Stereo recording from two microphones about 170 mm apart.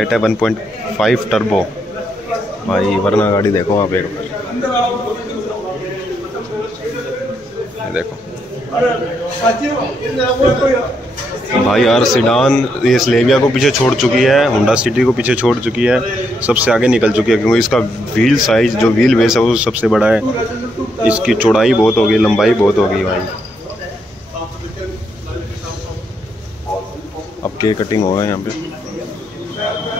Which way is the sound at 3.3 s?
20° left (ahead or behind).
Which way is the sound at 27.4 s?
20° left (ahead or behind).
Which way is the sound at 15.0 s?
5° right (ahead or behind).